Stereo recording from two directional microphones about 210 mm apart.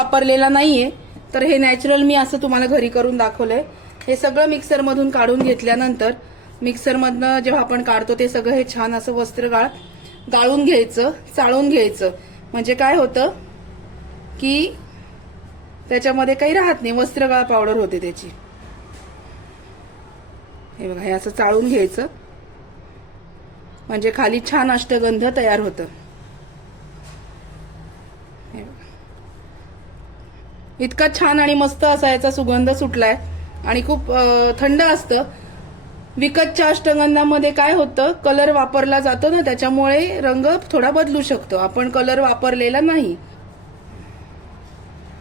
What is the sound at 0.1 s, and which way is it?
A woman's voice, 20° right (ahead or behind).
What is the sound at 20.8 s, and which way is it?
A woman's voice, 45° right (ahead or behind).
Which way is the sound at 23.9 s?
45° right (ahead or behind).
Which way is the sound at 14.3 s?
40° right (ahead or behind).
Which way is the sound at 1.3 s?
45° right (ahead or behind).